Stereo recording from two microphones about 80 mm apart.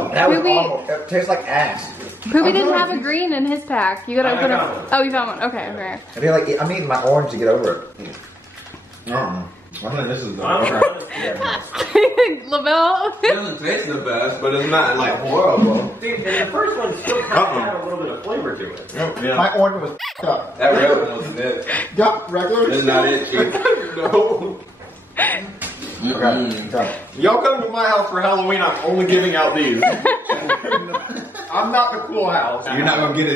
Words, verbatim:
That was Poopy, awful. It tastes like ass. Poopy didn't have a green in his pack. You gotta open it. Oh, you found one. Okay, okay. I feel like I'm eating my orange to get over it. Mm. I think this is the Lavelle. It doesn't taste the best, but it's not like horrible. Dude, and the first one still kind of had a little bit of flavor to it. Yeah. My orange was up. That red one was it. Yup, regular. It's not it, chief. No. Mm-hmm. Okay. Okay. Y'all come to my house for Halloween, I'm only giving out these. I'm not the cool house. You're not gonna get it.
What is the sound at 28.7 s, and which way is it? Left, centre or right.
Speech, left.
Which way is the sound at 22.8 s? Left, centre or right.
Right.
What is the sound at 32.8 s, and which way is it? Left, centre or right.
A man's voice, right.